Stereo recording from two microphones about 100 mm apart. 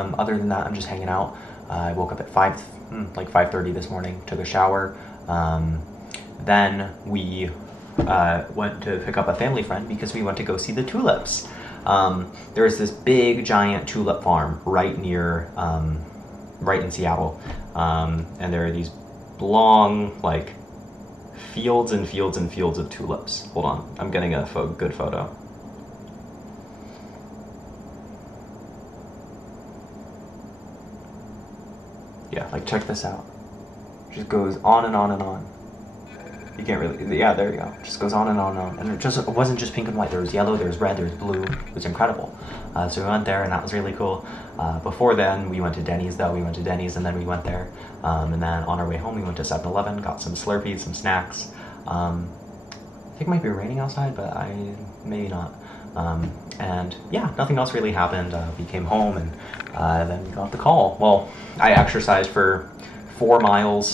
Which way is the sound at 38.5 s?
Centre (ahead or behind).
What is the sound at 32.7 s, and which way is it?
Speech, 20° left (ahead or behind).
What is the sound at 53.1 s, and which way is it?
Speech, 10° left (ahead or behind).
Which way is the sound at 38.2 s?
25° left (ahead or behind).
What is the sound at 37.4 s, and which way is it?
Speech, 15° left (ahead or behind).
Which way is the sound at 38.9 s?
20° left (ahead or behind).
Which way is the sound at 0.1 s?
10° left (ahead or behind).